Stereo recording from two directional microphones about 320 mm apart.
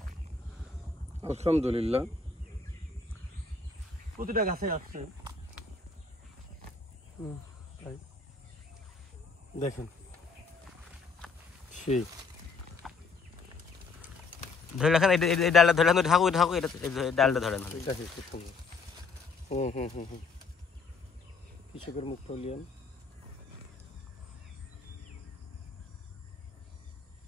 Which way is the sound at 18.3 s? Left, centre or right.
Left.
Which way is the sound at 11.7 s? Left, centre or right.
Left.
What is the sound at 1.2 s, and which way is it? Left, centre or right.
Speech, centre.